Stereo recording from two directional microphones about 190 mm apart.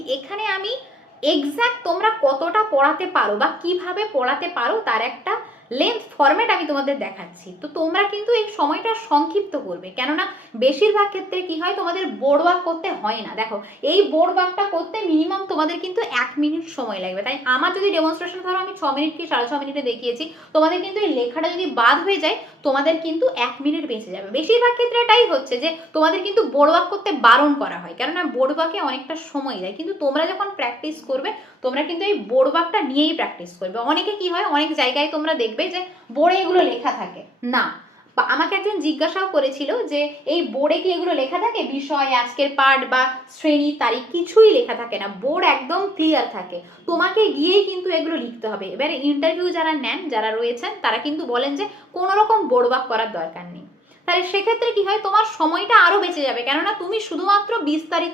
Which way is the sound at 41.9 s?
Centre (ahead or behind).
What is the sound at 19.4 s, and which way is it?
A woman's voice, 5° right (ahead or behind).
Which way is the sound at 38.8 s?
5° right (ahead or behind).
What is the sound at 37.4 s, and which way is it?
A woman's voice, 15° right (ahead or behind).